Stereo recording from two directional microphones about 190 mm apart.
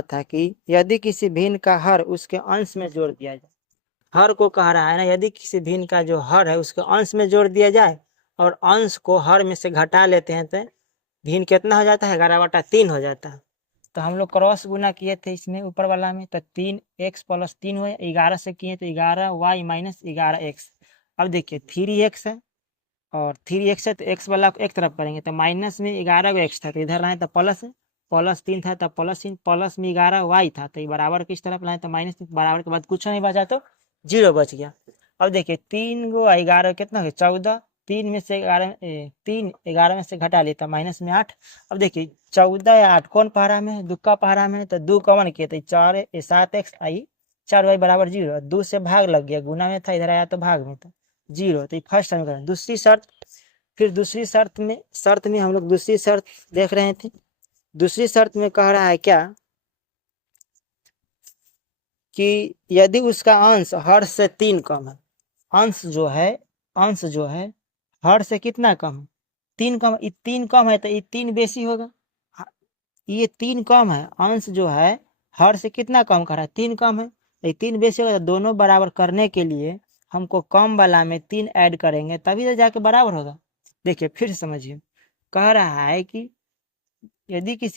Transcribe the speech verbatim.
था कि यदि किसी भिन्न का हर उसके अंश में जोड़ दिया जाए, हर को कह रहा है ना, यदि किसी भिन्न का जो हर है उसके अंश में जोड़ दिया जाए और अंश को हर में से घटा लेते हैं तो भिन्न कितना हो जाता है, ग्यारह बटा तीन हो जाता है। तो हम लोग क्रॉस गुना किए थे इसमें ऊपर वाला में, तो तीन एक्स प्लस तीन हुए, ग्यारह से किए तो ग्यारह वाई माइनस ग्यारह एक्स। अब देखिए थ्री एक्स है और थ्री एक्स है तो एक्स वाला को एक तरफ करेंगे तो माइनस में ग्यारह को एक्स था तो इधर लाए तो प्लस है, प्लस तीन था तो प्लस तीन, प्लस में ग्यारह वाई था तो बराबर किस तरफ लाए तो माइनस तीन, बराबर के बाद कुछ नहीं बचा तो जीरो बच गया। अब देखिए तीन गो ग्यारह कितना है चौदह, तीन में से ग्यारह तीन ग्यारह में से घटा लेता माइनस में आठ। अब देखिए चौदह या आठ कौन पहाड़ा में है, दो का पहाड़ा में है तो दो कॉमन किए तो चार सात एक्स आई चार वाई बराबर जीरो, दो से भाग लग गया, गुना में था इधर आया तो भाग में था जीरो। तो फर्स्ट समीकरण। दूसरी शर्त, फिर दूसरी शर्त में शर्त में हम लोग दूसरी शर्त देख रहे थे। दूसरी शर्त में कह रहा है क्या कि यदि उसका अंश हर से तीन कम है, अंश जो है अंश जो है हर से कितना कम है, तीन कम, ये तीन कम है तो ये तीन बेसी होगा, ये तीन कम है, अंश जो है हर से कितना कम कर रहा है, तीन कम है, ये तीन बेसी होगा। तो दोनों बराबर करने के लिए हमको कम वाला में तीन ऐड करेंगे तभी तो जाके बराबर होगा। देखिए फिर समझिए, कह रहा है कि यदि किसी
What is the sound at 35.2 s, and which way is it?
Speech, 50° left (ahead or behind).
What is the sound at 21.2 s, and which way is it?
Speech, 55° left (ahead or behind).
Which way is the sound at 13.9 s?
45° left (ahead or behind).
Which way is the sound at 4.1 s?
70° left (ahead or behind).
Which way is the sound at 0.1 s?
50° left (ahead or behind).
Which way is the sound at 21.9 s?
45° left (ahead or behind).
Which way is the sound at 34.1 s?
75° left (ahead or behind).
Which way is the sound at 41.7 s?
60° left (ahead or behind).